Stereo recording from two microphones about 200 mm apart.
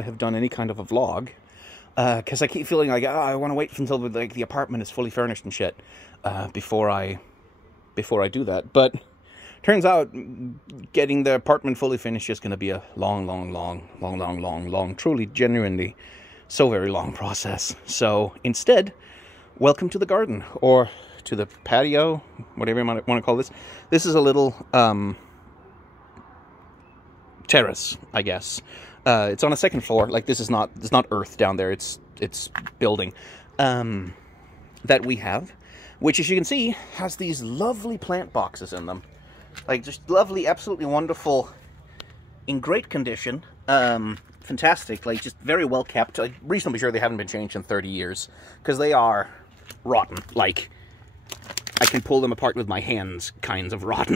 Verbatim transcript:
have done any kind of a vlog, because uh, I keep feeling like, oh, I want to wait until like the apartment is fully furnished and shit uh, before I before I do that. But turns out getting the apartment fully finished is going to be a long, long, long, long, long, long, long, truly, genuinely, so very long process. So instead, welcome to the garden, or to the patio, whatever you want to call this. This is a little um, terrace, I guess. Uh, it's on a second floor. Like, this is not, it's not earth down there. It's, it's building um, that we have, which, as you can see, has these lovely plant boxes in them. Like, just lovely, absolutely wonderful, in great condition. Um, fantastic, like, just very well kept. Like, reasonably sure they haven't been changed in thirty years, because they are rotten. Like, I can pull them apart with my hands, kinds of rotten.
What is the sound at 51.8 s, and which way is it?
Speech, 10° left (ahead or behind).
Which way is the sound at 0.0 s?
15° left (ahead or behind).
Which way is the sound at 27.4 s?
15° left (ahead or behind).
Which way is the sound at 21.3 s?
15° left (ahead or behind).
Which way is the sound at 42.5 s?
20° left (ahead or behind).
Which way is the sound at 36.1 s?
15° left (ahead or behind).